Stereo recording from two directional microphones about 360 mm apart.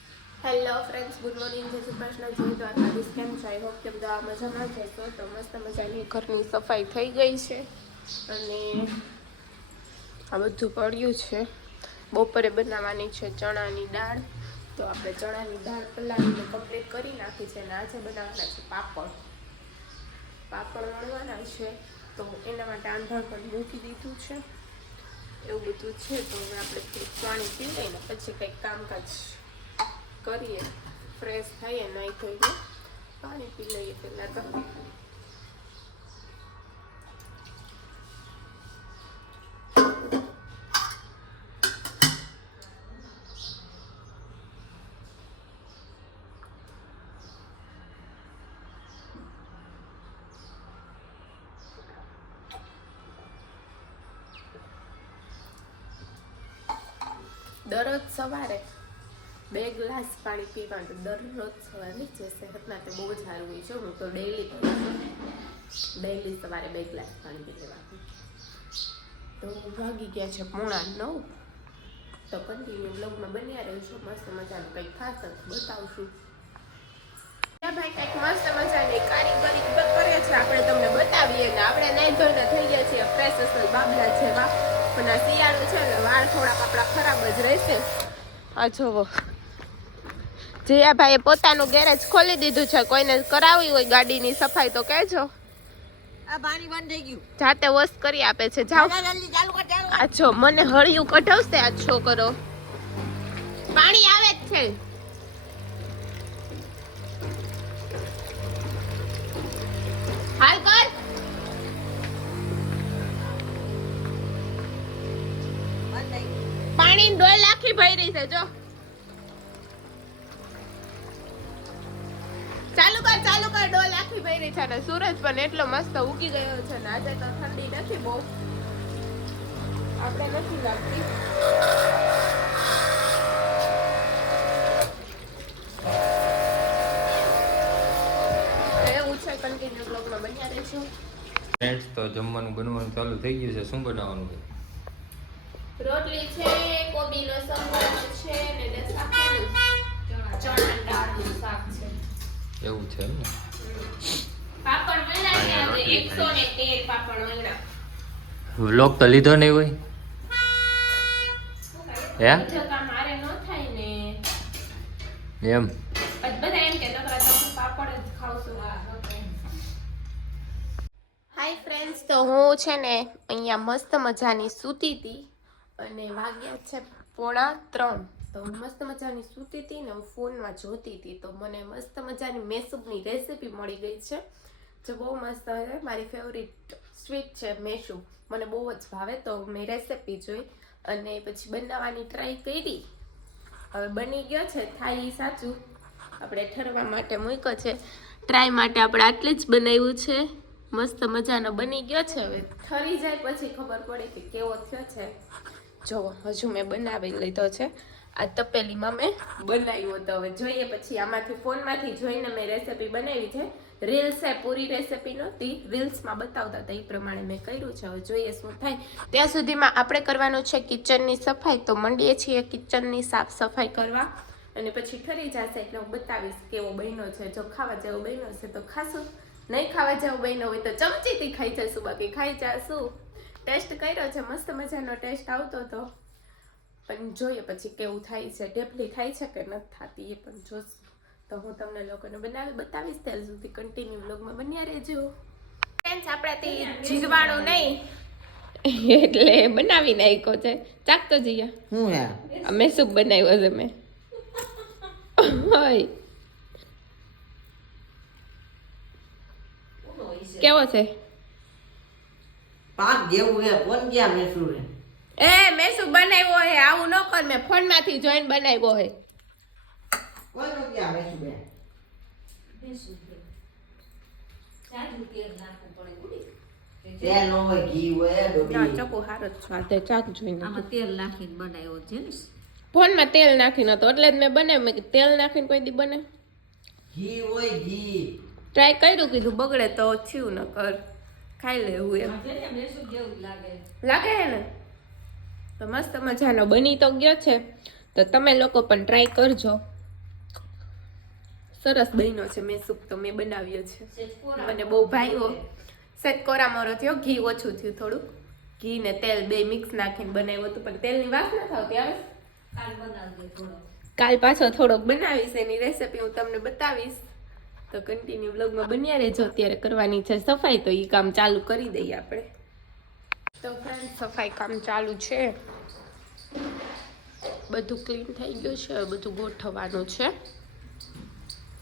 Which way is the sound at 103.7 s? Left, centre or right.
Centre.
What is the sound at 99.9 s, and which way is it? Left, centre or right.
A woman's voice, centre.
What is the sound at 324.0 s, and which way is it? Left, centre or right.
A woman's voice, centre.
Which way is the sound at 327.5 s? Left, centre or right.
Centre.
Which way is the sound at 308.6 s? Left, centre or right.
Centre.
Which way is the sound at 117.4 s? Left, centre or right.
Centre.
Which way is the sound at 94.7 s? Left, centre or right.
Centre.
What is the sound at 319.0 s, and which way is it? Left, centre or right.
A woman's voice, right.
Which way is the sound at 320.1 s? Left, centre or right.
Centre.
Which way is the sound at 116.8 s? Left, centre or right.
Centre.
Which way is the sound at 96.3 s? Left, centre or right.
Centre.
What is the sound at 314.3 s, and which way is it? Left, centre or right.
A woman's voice, centre.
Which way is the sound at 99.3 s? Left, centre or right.
Centre.